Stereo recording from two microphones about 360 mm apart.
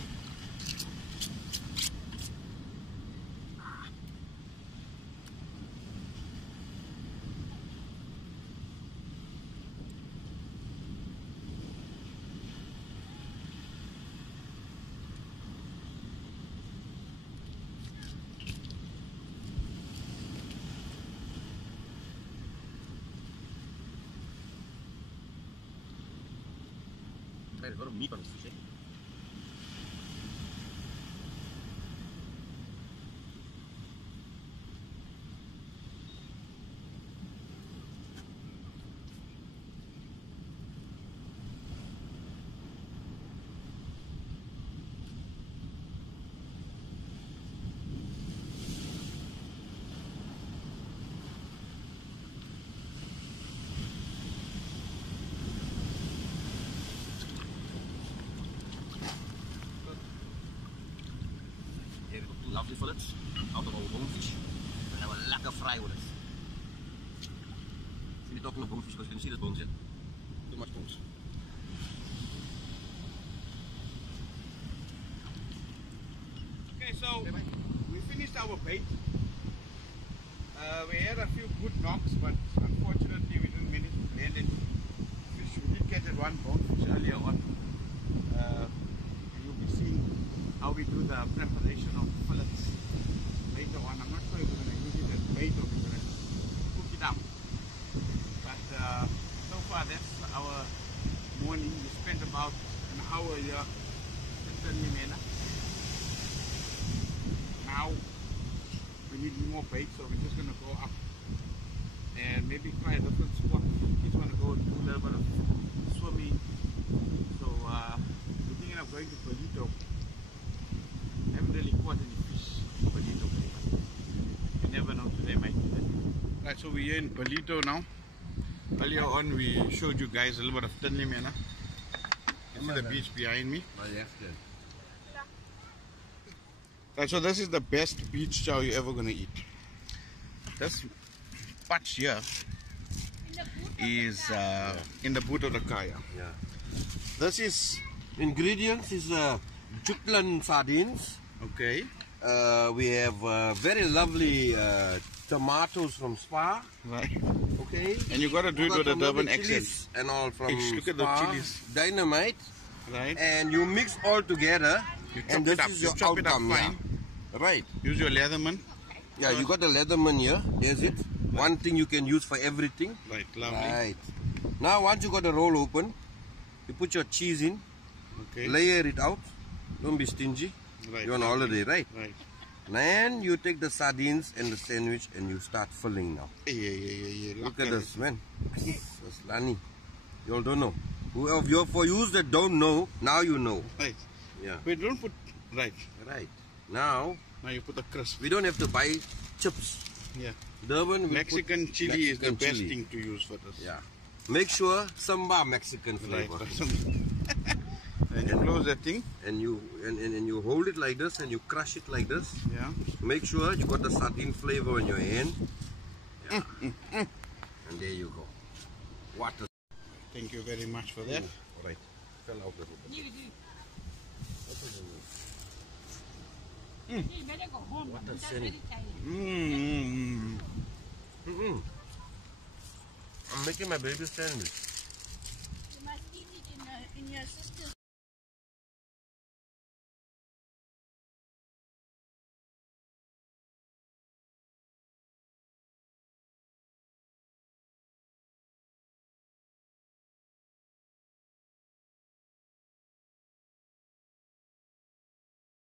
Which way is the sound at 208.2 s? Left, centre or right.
Centre.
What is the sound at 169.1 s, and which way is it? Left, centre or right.
Speech, centre.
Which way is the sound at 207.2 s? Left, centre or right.
Centre.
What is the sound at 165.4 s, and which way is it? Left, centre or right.
Speech, centre.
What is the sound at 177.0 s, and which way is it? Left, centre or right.
Speech, centre.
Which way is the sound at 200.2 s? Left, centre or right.
Centre.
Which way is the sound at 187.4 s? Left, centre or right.
Centre.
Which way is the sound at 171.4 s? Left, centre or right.
Centre.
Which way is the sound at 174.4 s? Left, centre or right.
Left.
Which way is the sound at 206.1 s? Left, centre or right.
Centre.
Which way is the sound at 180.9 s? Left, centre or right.
Centre.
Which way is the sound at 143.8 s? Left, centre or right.
Centre.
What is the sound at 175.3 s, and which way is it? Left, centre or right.
Speech, centre.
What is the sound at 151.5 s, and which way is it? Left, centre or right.
Speech, centre.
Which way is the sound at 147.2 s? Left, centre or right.
Centre.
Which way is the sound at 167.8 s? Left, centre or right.
Centre.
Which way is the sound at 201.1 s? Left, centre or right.
Centre.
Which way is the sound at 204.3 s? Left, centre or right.
Centre.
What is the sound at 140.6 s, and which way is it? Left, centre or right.
Speech, centre.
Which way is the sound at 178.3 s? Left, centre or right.
Centre.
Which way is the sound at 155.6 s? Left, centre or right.
Centre.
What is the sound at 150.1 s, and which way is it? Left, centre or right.
Speech, centre.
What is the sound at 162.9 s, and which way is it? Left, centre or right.
Speech, centre.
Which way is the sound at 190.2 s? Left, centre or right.
Centre.